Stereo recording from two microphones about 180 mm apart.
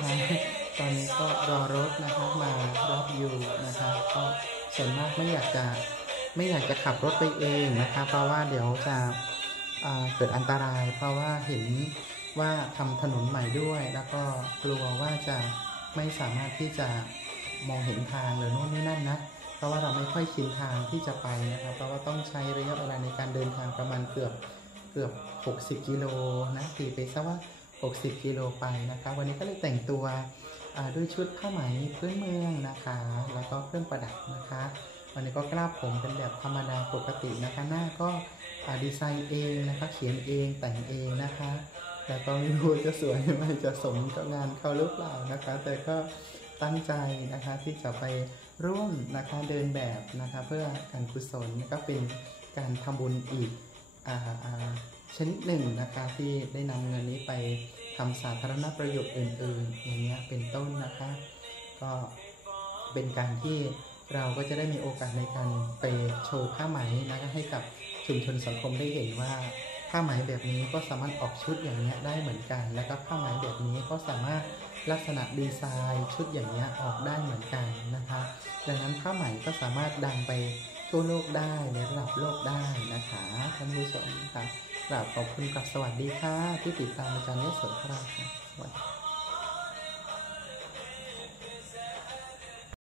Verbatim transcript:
ตอนนี้ก็รอรถนะครับมารอบอยู่นะครับก็ส่วนมากไม่อยากจะไม่อยากจะขับรถไปเองนะครับเพราะว่าเดี๋ยวจะเกิดอันตรายเพราะว่าเห็นว่าทำถนนใหม่ด้วยแล้วก็กลัวว่าจะไม่สามารถที่จะมองเห็นทางหรือโน่นนี่นั่นนะเพราะว่าเราไม่ค่อยชินทางที่จะไปนะครับเพราะว่าต้องใช้ระยะเวลาในการเดินทางประมาณเกือบเกือบหกสิบกิโลนะตีไปซะว่าหกสิบกิโลไปนะครับวันนี้ก็เลยแต่งตัวด้วยชุดผ้าไหมพื้นเมืองนะคะแล้วก็เครื่องประดับนะคะวันนี้ก็กล้าผมเป็นแบบธรรมดาปกตินะคะหน้าก็ดีไซน์เองนะคะเขียนเองแต่งเองนะคะแต่ก็ไม่รู้จะสวยไหมจะสมกับงานเขาหรือเปล่านะคะแต่ก็ตั้งใจนะคะที่จะไปร่วมนะคะเดินแบบนะคะเพื่อการกุศลก็เป็นการทำบุญอีกชนิดหนึ่งนะคะที่ได้นำเงินนี้ไปทำสาธารณประโยชน์อื่นๆอย่างเงี้ยเป็นต้นนะคะก็เป็นการที่เราก็จะได้มีโอกาสในการไปโชว์ผ้าไหมนะคะให้กับชุมชนสังคมได้เห็นว่าผ้าไหมแบบนี้ก็สามารถออกชุดอย่างเงี้ยได้เหมือนกันแล้วก็ผ้าไหมแบบนี้ก็สามารถลักษณะดีไซน์ชุดอย่างเงี้ยออกได้เหมือนกันนะคะดังนั้นผ้าไหมก็สามารถดังไปทั่วโลกได้ในระดับโลกได้นะคะท่านผู้ชมค่ะกราบขอบคุณกับสวัสดีค่ะที่ติดตามอาจารย์ยศพราค่ะ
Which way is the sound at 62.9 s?
25° left (ahead or behind).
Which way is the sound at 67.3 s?
25° left (ahead or behind).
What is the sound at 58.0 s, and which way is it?
Speech, 25° left (ahead or behind).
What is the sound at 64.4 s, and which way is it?
Speech, 25° left (ahead or behind).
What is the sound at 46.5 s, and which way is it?
Speech, 25° left (ahead or behind).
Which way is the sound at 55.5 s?
20° left (ahead or behind).